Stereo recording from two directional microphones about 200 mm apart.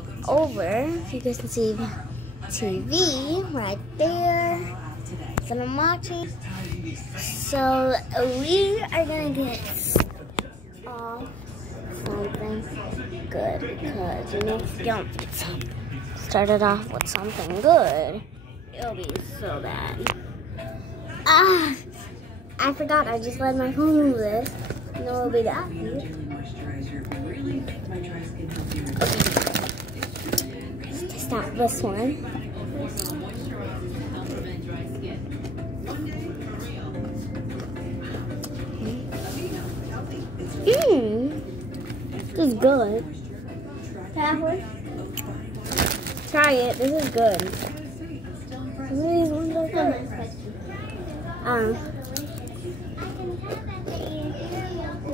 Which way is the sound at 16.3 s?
20° right (ahead or behind).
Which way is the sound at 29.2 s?
50° right (ahead or behind).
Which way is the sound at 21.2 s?
20° left (ahead or behind).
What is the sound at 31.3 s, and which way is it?
A woman's voice, 10° right (ahead or behind).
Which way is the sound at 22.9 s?
5° right (ahead or behind).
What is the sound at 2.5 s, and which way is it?
A child's voice, 10° left (ahead or behind).